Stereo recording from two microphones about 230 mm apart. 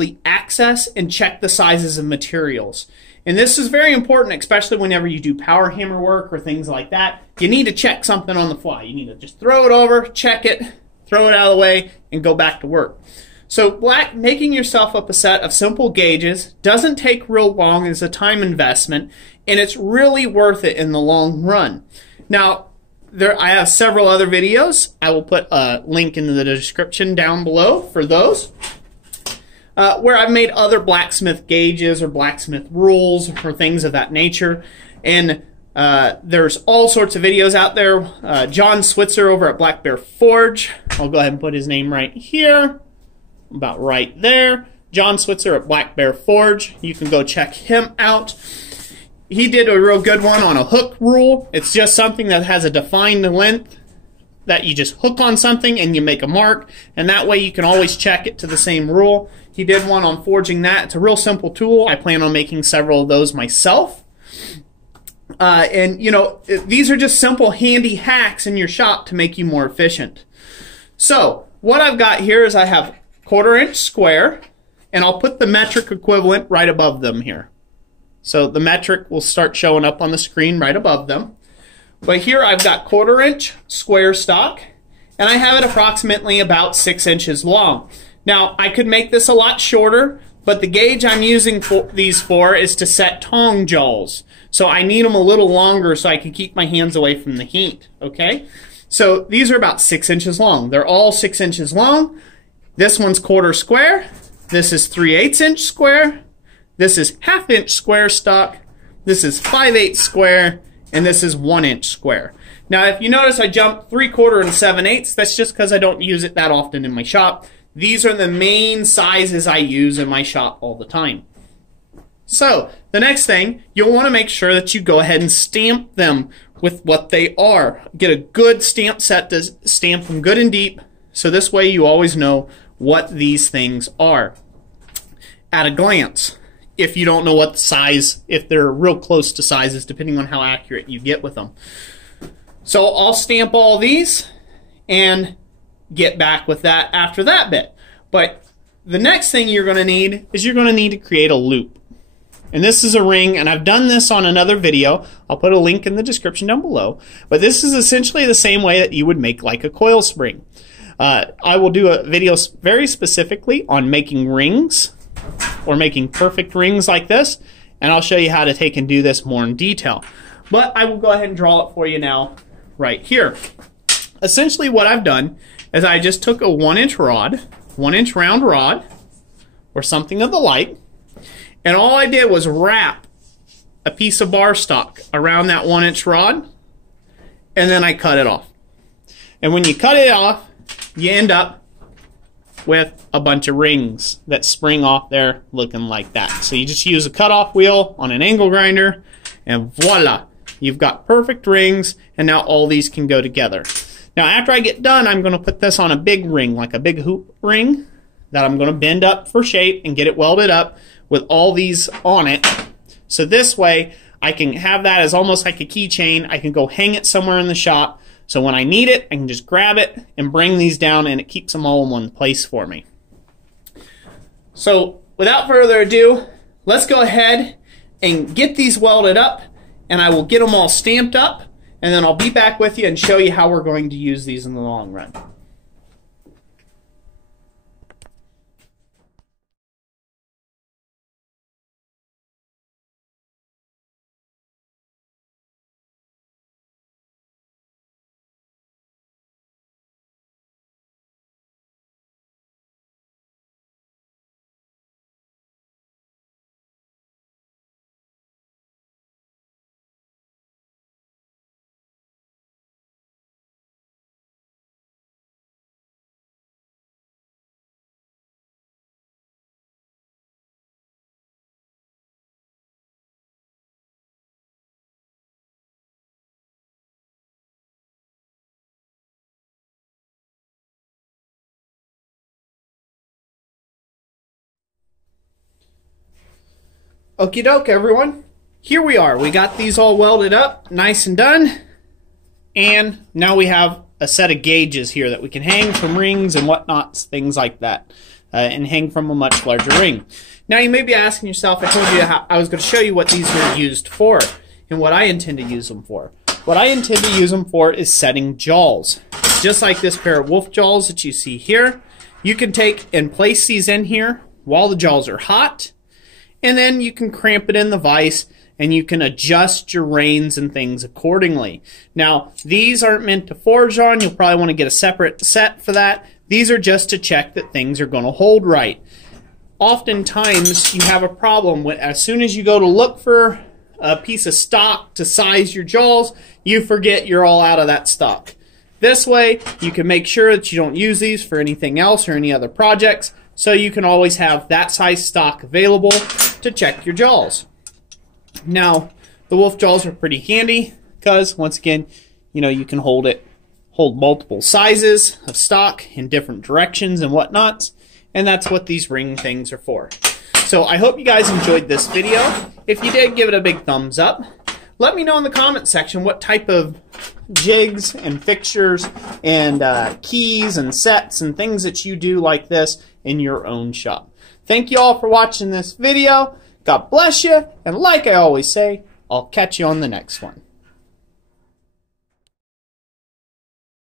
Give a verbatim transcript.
access and check the sizes of materials. And this is very important, especially whenever you do power hammer work or things like that. You need to check something on the fly. You need to just throw it over, check it, throw it out of the way, and go back to work. So black, making yourself up a set of simple gauges doesn't take real long. It's a time investment, and it's really worth it in the long run. Now, there, I have several other videos. I will put a link in the description down below for those. Uh, where I've made other blacksmith gauges or blacksmith rules or things of that nature. And uh, there's all sorts of videos out there. Uh, John Switzer over at Black Bear Forge. I'll go ahead and put his name right here. About right there. John Switzer at Black Bear Forge. You can go check him out. He did a real good one on a hook rule. It's just something that has a defined length that you just hook on something and you make a mark, and that way you can always check it to the same rule. He did one on forging that. It's a real simple tool. I plan on making several of those myself. Uh, and, you know, these are just simple, handy hacks in your shop to make you more efficient. So, what I've got here is I have quarter inch square, and I'll put the metric equivalent right above them here. So, the metric will start showing up on the screen right above them. But here I've got quarter inch square stock, and I have it approximately about six inches long. Now, I could make this a lot shorter, but the gauge I'm using for these for is to set tong jaws. So I need them a little longer so I can keep my hands away from the heat, okay? So these are about six inches long. They're all six inches long. This one's quarter square. This is three eighths inch square. This is half inch square stock. This is five eighths square. And this is one inch square. Now, if you notice, I jumped three quarter and seven eighths. That's just because I don't use it that often in my shop. These are the main sizes I use in my shop all the time. So, the next thing, you'll want to make sure that you go ahead and stamp them with what they are. Get a good stamp set to stamp them good and deep, so this way you always know what these things are at a glance. If you don't know what size, if they're real close to sizes, depending on how accurate you get with them. So I'll stamp all these and get back with that after that bit. But the next thing you're going to need is you're going to need to create a loop. And this is a ring, and I've done this on another video. I'll put a link in the description down below. But this is essentially the same way that you would make like a coil spring. Uh, I will do a video very specifically on making rings, or making perfect rings like this, and I'll show you how to take and do this more in detail. But I will go ahead and draw it for you now right here. Essentially what I've done is I just took a one inch rod, one inch round rod, or something of the like, and all I did was wrap a piece of bar stock around that one inch rod, and then I cut it off. And when you cut it off, you end up with a bunch of rings that spring off there looking like that. So you just use a cutoff wheel on an angle grinder, and voila, you've got perfect rings, and now all these can go together. Now after I get done, I'm going to put this on a big ring, like a big hoop ring, that I'm going to bend up for shape and get it welded up with all these on it. So this way, I can have that as almost like a keychain. I can go hang it somewhere in the shop. So when I need it, I can just grab it and bring these down, and it keeps them all in one place for me. So without further ado, let's go ahead and get these welded up, and I will get them all stamped up, and then I'll be back with you and show you how we're going to use these in the long run. Okie doke, everyone. Here we are. We got these all welded up, nice and done. And now we have a set of gauges here that we can hang from rings and whatnot, things like that, uh, and hang from a much larger ring. Now you may be asking yourself, I told you how I was going to show you what these were used for and what I intend to use them for. What I intend to use them for is setting jawls. Just like this pair of wolf jawls that you see here, you can take and place these in here while the jawls are hot. And then you can cramp it in the vise, and you can adjust your reins and things accordingly. Now, these aren't meant to forge on. You'll probably want to get a separate set for that. These are just to check that things are going to hold right. Oftentimes, you have a problem with, as soon as you go to look for a piece of stock to size your jawls, you forget you're all out of that stock. This way, you can make sure that you don't use these for anything else or any other projects, so you can always have that size stock available to check your jawls. Now, the wolf jawls are pretty handy because, once again, you know, you can hold it, hold multiple sizes of stock in different directions and whatnot, and that's what these ring things are for. So I hope you guys enjoyed this video. If you did, give it a big thumbs up. Let me know in the comment section what type of jigs and fixtures and uh, keys and sets and things that you do like this in your own shop. Thank you all for watching this video. God bless you, and like I always say, I'll catch you on the next one.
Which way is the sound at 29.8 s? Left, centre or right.
Left.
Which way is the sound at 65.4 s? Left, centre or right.
Left.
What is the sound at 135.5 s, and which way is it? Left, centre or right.
Speech, left.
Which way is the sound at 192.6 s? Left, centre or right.
Left.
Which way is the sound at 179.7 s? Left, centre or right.
Left.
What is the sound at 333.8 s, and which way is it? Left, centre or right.
Speech, left.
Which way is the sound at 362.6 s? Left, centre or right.
Left.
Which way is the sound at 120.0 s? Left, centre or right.
Left.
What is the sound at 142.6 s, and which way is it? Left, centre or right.
Speech, left.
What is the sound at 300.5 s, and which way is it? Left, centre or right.
Speech, left.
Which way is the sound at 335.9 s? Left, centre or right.
Left.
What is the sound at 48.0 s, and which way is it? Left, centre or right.
Speech, left.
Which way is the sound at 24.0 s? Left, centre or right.
Left.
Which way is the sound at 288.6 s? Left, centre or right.
Left.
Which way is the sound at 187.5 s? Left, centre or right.
Left.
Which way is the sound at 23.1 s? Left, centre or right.
Left.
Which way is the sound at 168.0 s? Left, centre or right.
Left.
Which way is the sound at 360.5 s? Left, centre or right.
Left.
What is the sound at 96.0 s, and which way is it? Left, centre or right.
Speech, left.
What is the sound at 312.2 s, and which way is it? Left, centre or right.
Speech, left.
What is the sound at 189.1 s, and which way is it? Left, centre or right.
Speech, left.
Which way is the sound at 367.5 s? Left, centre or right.
Centre.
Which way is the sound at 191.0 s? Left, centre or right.
Left.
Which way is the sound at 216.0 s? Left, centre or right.
Left.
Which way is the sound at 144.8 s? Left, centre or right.
Left.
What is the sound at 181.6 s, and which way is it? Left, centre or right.
Speech, left.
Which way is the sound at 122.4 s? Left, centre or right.
Left.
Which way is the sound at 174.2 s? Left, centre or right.
Left.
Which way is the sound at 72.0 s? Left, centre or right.
Left.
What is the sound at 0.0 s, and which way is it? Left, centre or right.
Speech, left.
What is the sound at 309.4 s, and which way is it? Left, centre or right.
Speech, left.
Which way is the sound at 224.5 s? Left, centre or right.
Left.